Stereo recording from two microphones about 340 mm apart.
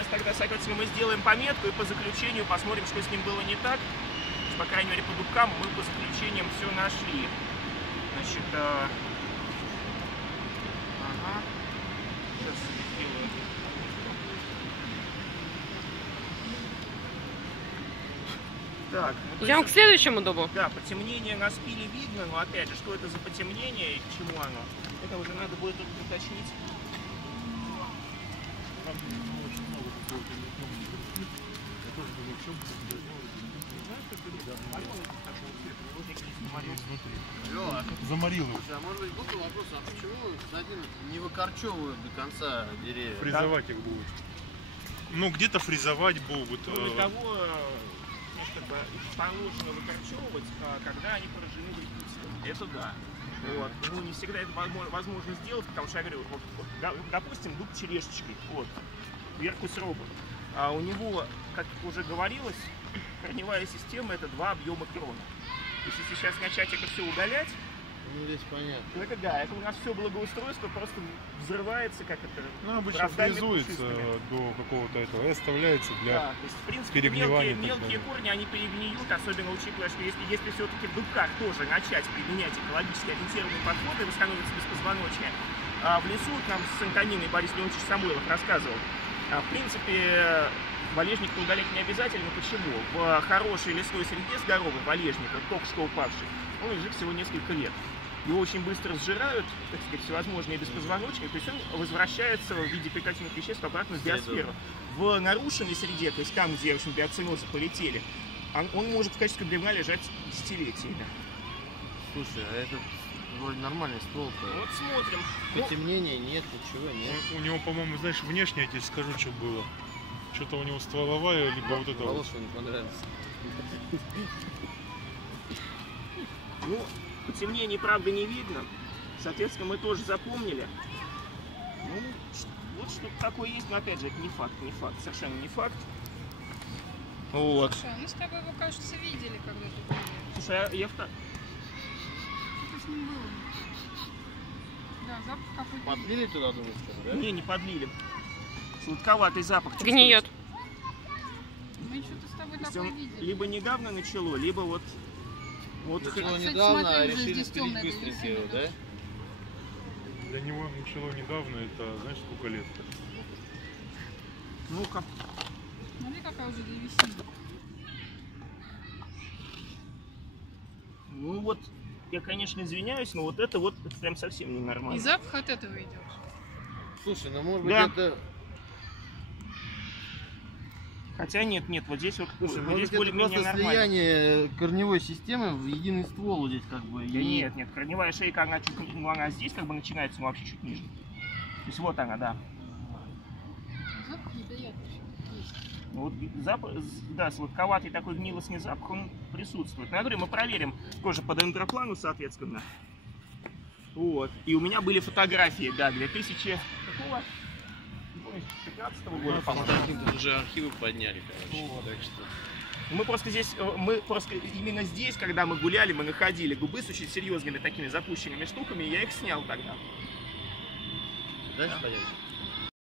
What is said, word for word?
Тогда, соответственно, мы сделаем пометку и по заключению посмотрим, что с ним было не так. По крайней мере, по дубкам мы по заключениям все нашли. Значит, а... ага. Сейчас сделаю. Так. Ну, идем к следующему дубу. Да, потемнение на спиле видно, но опять же, что это за потемнение и к чему оно? Это уже надо будет тут уточнить. Заморил его. А может быть, был вопрос, а почему не выкорчевывают до конца деревья? Фрезовать их будут. Ну, где-то фрезовать будут. Кроме того, их положено выкорчевывать, когда они поражены вегетацией. Это да. Вот. Ну, не всегда это возможно сделать, потому что я говорю, вот, вот, допустим, дуб черешечки, вот, Веркус робот. А у него, как уже говорилось, корневая система — это два объема крона. То есть, если сейчас начать это все удалять, ну, здесь понятно. Ну, это да, это у нас все благоустройство просто взрывается, как это. Ну, обычно фрезуется до какого-то этого и оставляется для да, то есть, в принципе, перегнивания. Мелкие, мелкие корни, они перегниют, особенно учитывая, что если, если все-таки в дубках тоже начать применять экологически ориентированные подходы, это становится беспозвоночнее. А в лесу нам с Антониной Борис Леонидович Самойлов рассказывал. А, в принципе, валежник удалять не обязательно. Почему? В хорошей лесной среде здоровый валежник, вот только что упавший, он лежит всего несколько лет. Его очень быстро сжирают, так сказать, всевозможные беспозвоночные, то есть он возвращается в виде питательных веществ обратно в биосферу. В нарушенной среде, то есть там, где, в общем, биоценозы полетели, он, он может в качестве бревна лежать десятилетиями. Слушай, а этот вроде нормальный ствол-то. Вот смотрим. Потемнения нет, ничего нет. У, у него, по-моему, знаешь, внешне, я тебе скажу, что было. Что-то у него стволовая, либо да, вот это вот. Не понравится. Ну, потемнений, правда, не видно. Соответственно, мы тоже запомнили. Ну, вот что-то такое есть, но опять же, это не факт, не факт, совершенно не факт. Вот. Слушай, мы с тобой его, кажется, видели когда-то. Слушай, я, я в... Что-то с ним было. Да, запах какой-то. Подлили туда, думаешь, да? Не, не подлили. Сладковатый запах. Гниет. Мы что-то с тобой такое видели. Либо недавно начало, либо вот... Вот начало недавно, а решили спилить быстренько его, да? Для него начало недавно, это знаешь, сколько лет-то? Ну-ка. Смотри, какая уже древесина. Ну вот, я, конечно, извиняюсь, но вот это вот это прям совсем ненормально. И запах от этого идет. Слушай, ну может быть да. это... Хотя нет, нет, вот здесь вот, Слушай, вот здесь более-менее нормально. Слияние корневой системы в единый ствол здесь как бы. Да и... Нет, нет, корневая шейка, она чуть, ну, она здесь как бы начинается, но вообще чуть ниже. То есть вот она, да. Запах неприятный. Вот запах, да, сладковатый такой гнилостный запах, он присутствует. Но я говорю, мы проверим тоже по дендроплану, соответственно. Вот. И у меня были фотографии, да, две тысячи какого? пятнадцатого года, по-моему. Уже архивы подняли, короче. Вот. Так что... Мы просто здесь, мы просто именно здесь, когда мы гуляли, мы находили губы с очень серьезными такими запущенными штуками, и я их снял тогда. Дальше да. пойдем.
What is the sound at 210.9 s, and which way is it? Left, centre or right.
Speech, left.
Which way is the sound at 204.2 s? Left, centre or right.
Centre.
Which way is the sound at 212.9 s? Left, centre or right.
Centre.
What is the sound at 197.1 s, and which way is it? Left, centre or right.
Speech, centre.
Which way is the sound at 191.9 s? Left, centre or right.
Centre.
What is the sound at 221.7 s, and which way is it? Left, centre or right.
Vehicle, centre.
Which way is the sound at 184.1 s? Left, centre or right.
Right.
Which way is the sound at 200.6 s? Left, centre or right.
Centre.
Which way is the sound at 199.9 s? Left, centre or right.
Centre.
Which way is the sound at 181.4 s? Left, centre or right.
Centre.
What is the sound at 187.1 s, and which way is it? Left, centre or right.
Speech, centre.